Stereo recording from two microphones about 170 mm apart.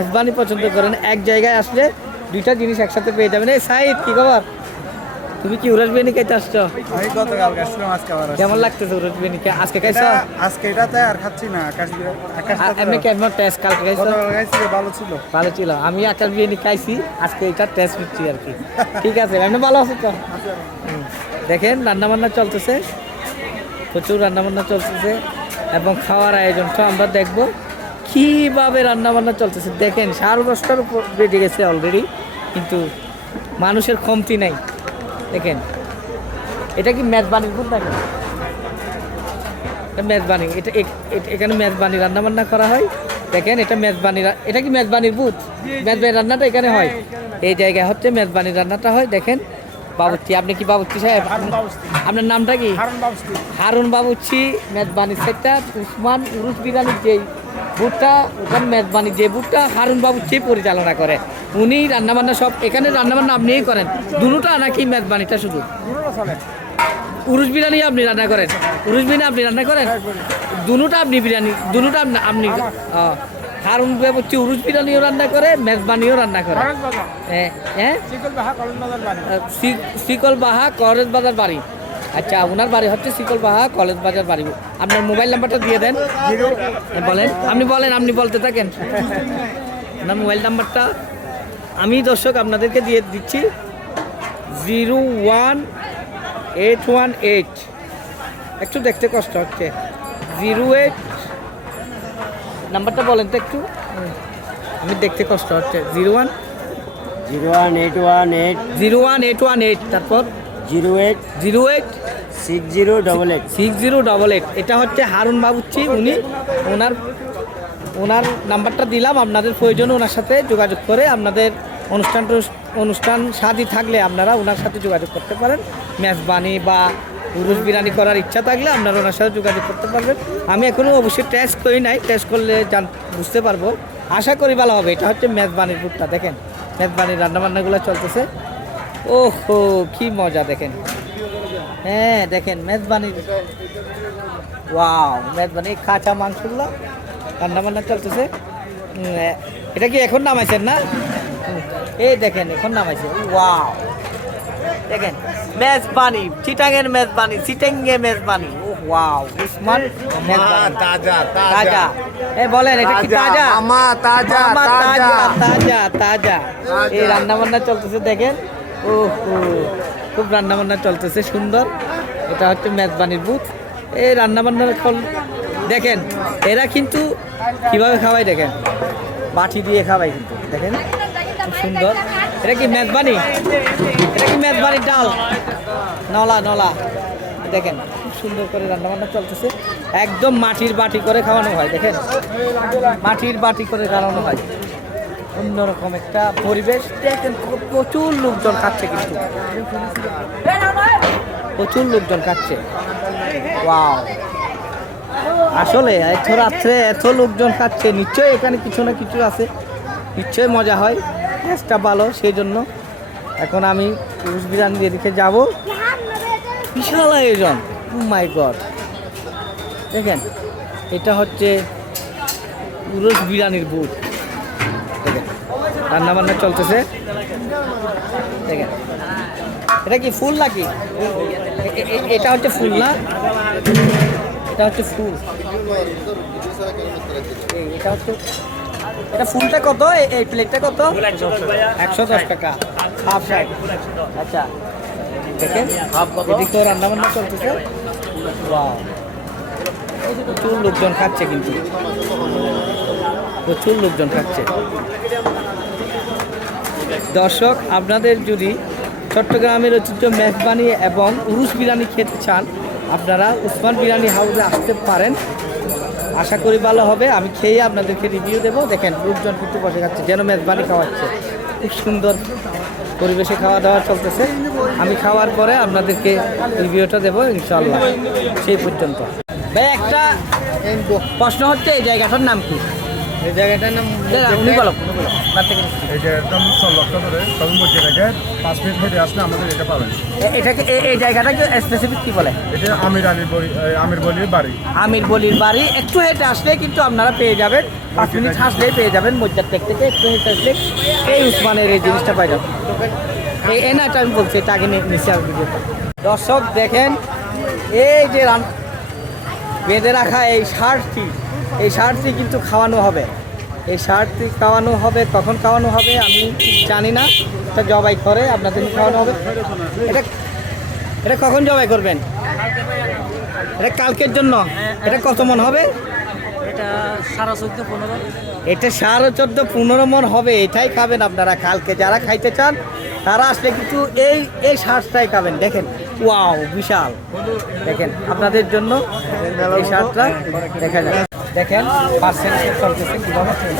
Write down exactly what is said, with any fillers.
মেজবানি পছন্দ করেন, এক জায়গায় আসলে দুইটা জিনিস একসাথে পেয়ে যাবেন। এই সাইদ, কি খবর? তুমি কি উরাস বিরিয়ানি খাইতে আসছো? আমি গতকাল গেছিলাম, আজকে আবার আসছি। কেমন লাগতেছে উরাস বিরিয়ানি? আজকে খাইছো? আজকে এটাতে আর খাচ্ছি না। আকাশ বিরিয়ানি আমি কেমন টেস্ট কালকে খাইছো? গতকাল খাইছি, ভালো ছিল। ভালো ছিল। আমি আকাশ বিরিয়ানি খাইছি, আজকে এটা টেস্ট নিচ্ছি আর কি। ঠিক আছে, এমনি ভালো আছে তো? দেখেন রান্না বান্না চলতেছে, প্রচুর রান্না বান্না চলতেছে এবং খাওয়ার আয়োজনটা আমরা দেখবো কীভাবে রান্না বান্না চলতেছে। দেখেন সাড়ে দশটার উপর বেজে গেছে অলরেডি, কিন্তু মানুষের কমতি নাই। দেখেন এটা কি মেজবানির ফুড নাকি? মেজবানি, এটা এখানে মেজবানি রান্না বান্না করা হয়। দেখেন এটা মেজবানি, এটা কি মেজবানির বুথ? মেজবানি রান্নাটা এখানে হয়, এই জায়গায় হচ্ছে মেজবানির রান্নাটা হয়। দেখেন বাবুর্চি, আপনি কি বাবুর্চি সাহেব? আপনার নামটা কি? হারুন বাবুর্চি। মেজবানির সেটটা উসমান উরুস বিরিয়ানির যে বুথটা, ওখানে মেজবানির যে বুথটা হারুন বাবুর্চি পরিচালনা করে। উনি রান্নাবান্না সব, এখানে রান্নাবান্না আপনিই করেন দুটোটা নাকি মেজবানিটা শুধু? উরুস বিরিয়ানি আপনি রান্না করেন? উরুস বিরিয়ানি আপনি রান্না করেন? দুটোটা আপনি বিরিয়ানি, দুটোটা আপনি? হারুন বাবুর্চি উরুস বিরিয়ানিও রান্না করে, মেজবানিও রান্না করে। হ্যাঁ, শিকল বাহা কলেজ বাজার বাড়ি। আচ্ছা, ওনার বাড়ি হচ্ছে শিকল বাহা কলেজ বাজার বাড়ি। আপনার মোবাইল নাম্বারটা দিয়ে দেন। বলেন, আপনি বলেন, আপনি বলতে থাকেন আপনার মোবাইল নাম্বারটা। আমি দর্শক আপনাদেরকে দিয়ে দিচ্ছি zero one eight one eight, একটু দেখতে কষ্ট হচ্ছে, জিরো এইট নাম্বারটা বলেন তো একটু, আমি দেখতে কষ্ট হচ্ছে। Zero one zero one eight one eight zero one eight one eight তারপর zero eight zero eight six zero double eight six zero double eight এটা হচ্ছে হারুন বাবুর্চি। উনি ওনার ওনার নাম্বারটা দিলাম, আপনাদের প্রয়োজনে ওনার সাথে যোগাযোগ করে আপনাদের অনুষ্ঠান অনুষ্ঠান শাদী থাকলে আপনারা ওনার সাথে যোগাযোগ করতে পারেন। মেজবানি বা উরুস বিরিয়ানি করার ইচ্ছা থাকলে আপনারা ওনার সাথে যোগাযোগ করতে পারবেন। আমি এখনও অবশ্যই টেস্ট করি নাই, টেস্ট করলে জান বুঝতে পারবো, আশা করি ভালো হবে। এটা হচ্ছে মেজবানির ফুডটা। দেখেন মেজবানির রান্নাবান্নাগুলো চলতেছে। ওহো কি মজা! দেখেন, হ্যাঁ দেখেন মেজবানির, ওয়াও মেজবানি কাঁচা মাংসগুলো রান্নাবান্না চলতেছে। এটা কি এখন নামাইছেন না? এই দেখেন এখন নামাইছে। ওয়াও দেখেন মেজবানি, চিটাঙের মেজবানি, চিটাঙ্গে মেজবানি। ও ওয়াও, উসমান তাজা তাজা। এই বলেন এটা কি তাজা? মামা তাজা তাজা তাজা তাজা। এই রান্না বান্না চলতেছে দেখেন। ও খুব রান্না বান্না চলতেছে সুন্দর। এটা হচ্ছে মেজবানির বুথ। এই রান্না বান্নার দেখেন, এরা কিন্তু কিভাবে খাওয়াই দেখেন, বাটি দিয়ে খাওয়াই কিন্তু দেখেন খুব সুন্দর। এটা কি মেজবানি? এটা কি মেজবানির ডাল? নলা নলা দেখেন। সুন্দর করে রান্না বান্না চলতেছে, একদম মাটির বাটি করে খাওয়ানো হয়। দেখেন মাটির বাটি করে খাওয়ানো হয়, অন্যরকম একটা পরিবেশ। দেখেন প্রচুর লোকজন খাচ্ছে, কিন্তু প্রচুর লোকজন খাচ্ছে। ওয়াও, আসলে এত রাত্রে এত লোকজন খাচ্ছে, নিশ্চয়ই এখানে কিছু না কিছু আছে, নিশ্চয়ই মজা হয়, টেস্টটা ভালো। সেই জন্য এখন আমি পুরুষ বিরিয়ানি এদিকে যাবো। বিশাল আয়োজন, ও মাই গড। দেখেন এটা হচ্ছে পুরুষ বিরিয়ানির বুথ। দেখেন রান্না বান্না চলতেছে। দেখেন এটা কি ফুল নাকি? এটা হচ্ছে ফুল না, এটা হচ্ছে ফুল। এটা হচ্ছে এটা ফুলটা কত? এই প্লেটটা কত? একশো দশ টাকা হাফ সাইড। আচ্ছা দেখেন এদিকে রান্না বান্না চলতেছে। প্রচুর লোকজন খাচ্ছে, কিন্তু প্রচুর লোকজন খাচ্ছে। দর্শক, আপনাদের যদি চট্টগ্রামের ঐতিহ্য মেজবানি এবং উরুস বিরিয়ানি খেতে চান, আপনারা উসমান বিরিয়ানি হাউসে আসতে পারেন। আশা করি ভালো হবে, আমি খেয়ে আপনাদেরকে রিভিউ দেবো। দেখেন লোকজন কিন্তু বসে খাচ্ছে, যেন মেজবানি খাওয়াচ্ছে। খুব সুন্দর পরিবেশে খাওয়া দাওয়া চলতেছে। আমি খাওয়ার পরে আপনাদেরকে রিভিউটা দেবো ইনশাল্লাহ। সেই পর্যন্ত ভাই একটা প্রশ্ন হচ্ছে, এই জায়গাটার নাম কি? এই জায়গাটার নাম উনি বলো। এই জায়গাটার নাম লক্ষ্য করে মধ্যে জায়গায় পাঁচ মিনিট হেঁটে আসলে আমাদের এটা পাবেন। এটাকে এই জায়গাটাকে স্পেসিফিক কি বলে? এটা আমির আলীর বলি, আমির বলির বাড়ি। আমির বলির বাড়ি একটু হেঁটে আসলে কিন্তু আপনারা পেয়ে যাবেন, পাঁচ মিনিট হাসলেই পেয়ে যাবেন। মজ্জার টেক থেকে একটু হেঁটে আসলে এই উসমানের এই জিনিসটা পাই যাবেন। এই এনাটা আমি বলছি, এটা আগে নিচে আর ভিডিওটা। দর্শক দেখেন এই যে বেঁধে রাখা এই শার্টটি, এই শার্টটি কিন্তু খাওয়ানো হবে। এই শার্টটি খাওয়ানো হবে, কখন খাওয়ানো হবে আমি জানি না। এটা জবাই করে আপনাদেরকে খাওয়ানো হবে। এটা এটা কখন জবাই করবেন? এটা কালকের জন্য। এটা কত মন হবে? এটা সাড়ে চোদ্দো পনেরো এটা সাড়ে চোদ্দো পনেরো মন হবে। এটাই খাবেন আপনারা কালকে। যারা খাইতে চান তারা আসলে কিন্তু এই এই শার্টটাই খাবেন। দেখেন ওয়াও, বিশাল। দেখেন আপনাদের জন্য এই শার্টটা দেখা যায়। দেখেন পার্সেন্ট চলতেছে কীভাবে।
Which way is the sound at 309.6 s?
20° left (ahead or behind).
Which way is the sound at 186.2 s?
25° left (ahead or behind).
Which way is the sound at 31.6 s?
35° left (ahead or behind).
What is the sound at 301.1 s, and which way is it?
Speech, 25° left (ahead or behind).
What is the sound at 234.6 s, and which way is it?
Speech, 35° left (ahead or behind).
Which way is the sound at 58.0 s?
30° left (ahead or behind).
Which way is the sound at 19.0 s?
30° left (ahead or behind).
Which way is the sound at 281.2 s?
25° left (ahead or behind).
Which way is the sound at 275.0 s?
30° left (ahead or behind).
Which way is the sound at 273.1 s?
30° left (ahead or behind).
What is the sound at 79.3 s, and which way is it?
A man's voice, 35° left (ahead or behind).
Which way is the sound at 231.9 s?
35° left (ahead or behind).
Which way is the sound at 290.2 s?
20° left (ahead or behind).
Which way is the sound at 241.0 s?
60° left (ahead or behind).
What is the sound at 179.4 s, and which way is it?
A man's voice, 20° left (ahead or behind).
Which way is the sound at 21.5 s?
35° left (ahead or behind).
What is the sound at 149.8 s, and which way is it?
Speech, 25° left (ahead or behind).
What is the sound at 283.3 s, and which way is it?
Speech, 35° left (ahead or behind).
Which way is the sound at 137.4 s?
40° left (ahead or behind).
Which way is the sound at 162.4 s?
10° left (ahead or behind).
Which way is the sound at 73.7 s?
35° left (ahead or behind).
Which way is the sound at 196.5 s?
15° left (ahead or behind).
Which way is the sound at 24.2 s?
40° left (ahead or behind).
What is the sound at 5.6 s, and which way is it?
Speech, 35° left (ahead or behind).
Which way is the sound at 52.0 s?
35° left (ahead or behind).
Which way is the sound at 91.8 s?
50° left (ahead or behind).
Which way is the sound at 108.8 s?
40° left (ahead or behind).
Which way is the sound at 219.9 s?
25° left (ahead or behind).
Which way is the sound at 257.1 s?
40° left (ahead or behind).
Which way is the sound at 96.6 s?
40° left (ahead or behind).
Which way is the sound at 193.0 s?
20° left (ahead or behind).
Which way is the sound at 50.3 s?
25° left (ahead or behind).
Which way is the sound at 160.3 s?
50° left (ahead or behind).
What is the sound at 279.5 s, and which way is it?
Speech, 25° left (ahead or behind).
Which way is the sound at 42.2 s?
50° left (ahead or behind).